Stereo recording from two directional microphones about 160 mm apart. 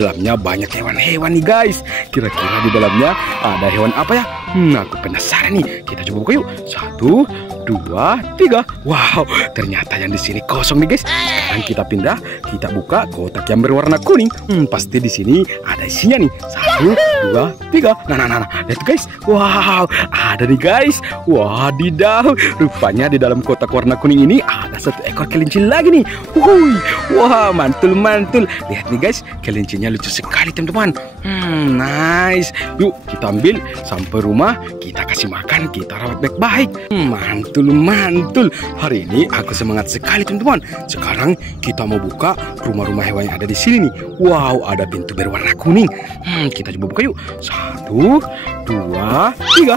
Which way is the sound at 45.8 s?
Centre (ahead or behind).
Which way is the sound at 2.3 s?
Centre (ahead or behind).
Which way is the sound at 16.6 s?
Centre (ahead or behind).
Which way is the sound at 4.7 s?
15° right (ahead or behind).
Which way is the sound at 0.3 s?
15° right (ahead or behind).